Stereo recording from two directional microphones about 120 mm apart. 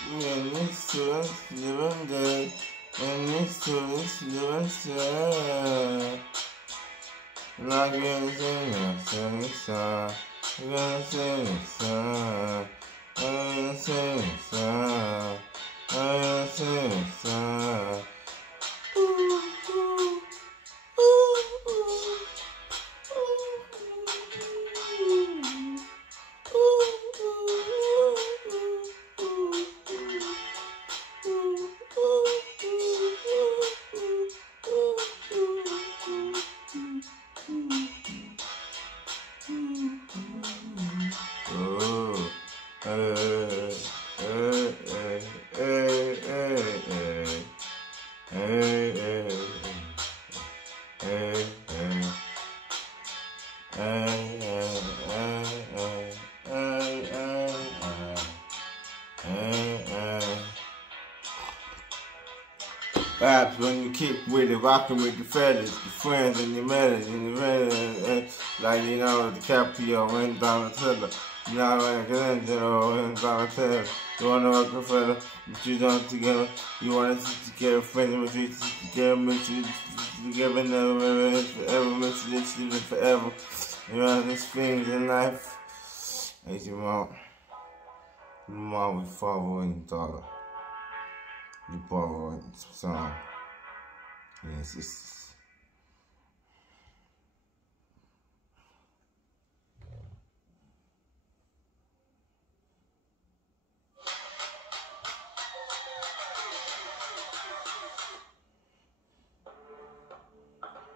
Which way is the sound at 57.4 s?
45° right (ahead or behind).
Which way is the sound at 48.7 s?
20° right (ahead or behind).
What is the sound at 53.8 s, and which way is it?
Music, 15° right (ahead or behind).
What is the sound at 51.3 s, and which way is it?
Music, 45° right (ahead or behind).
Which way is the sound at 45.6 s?
15° right (ahead or behind).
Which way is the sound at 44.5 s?
45° right (ahead or behind).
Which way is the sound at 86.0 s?
20° right (ahead or behind).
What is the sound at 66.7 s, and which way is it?
Speech, 15° right (ahead or behind).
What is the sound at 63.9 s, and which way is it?
Speech, 15° right (ahead or behind).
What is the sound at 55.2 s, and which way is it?
Music, 20° right (ahead or behind).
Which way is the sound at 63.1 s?
10° right (ahead or behind).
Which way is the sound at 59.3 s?
15° right (ahead or behind).